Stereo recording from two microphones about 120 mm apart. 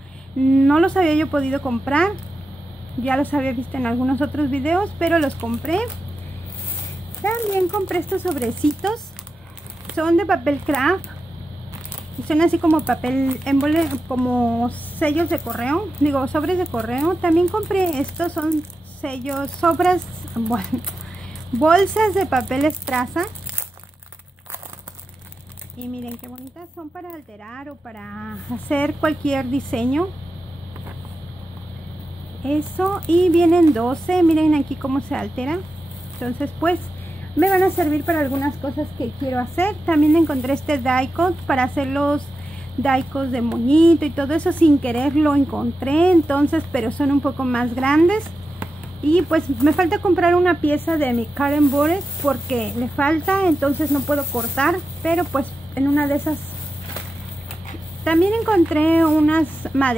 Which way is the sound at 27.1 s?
5° left (ahead or behind).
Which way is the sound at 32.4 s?
15° left (ahead or behind).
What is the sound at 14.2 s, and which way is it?
Speech, 10° left (ahead or behind).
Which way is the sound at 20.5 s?
Centre (ahead or behind).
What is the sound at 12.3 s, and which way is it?
Speech, 5° left (ahead or behind).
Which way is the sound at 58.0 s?
10° left (ahead or behind).